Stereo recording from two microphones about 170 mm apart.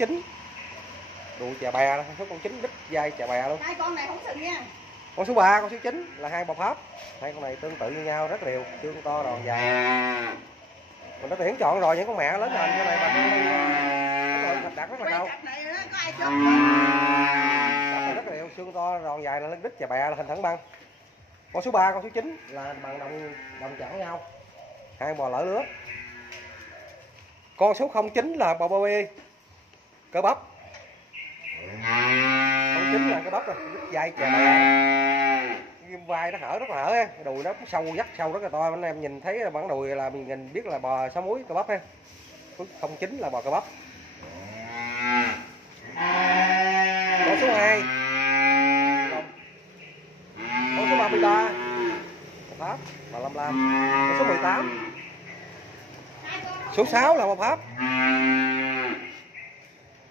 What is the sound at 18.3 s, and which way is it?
Speech, 15° left (ahead or behind).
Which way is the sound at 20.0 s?
15° left (ahead or behind).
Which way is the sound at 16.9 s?
20° right (ahead or behind).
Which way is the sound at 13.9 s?
30° right (ahead or behind).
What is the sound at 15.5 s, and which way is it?
A woman's voice, 65° left (ahead or behind).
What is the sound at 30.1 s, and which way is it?
Speech, 10° right (ahead or behind).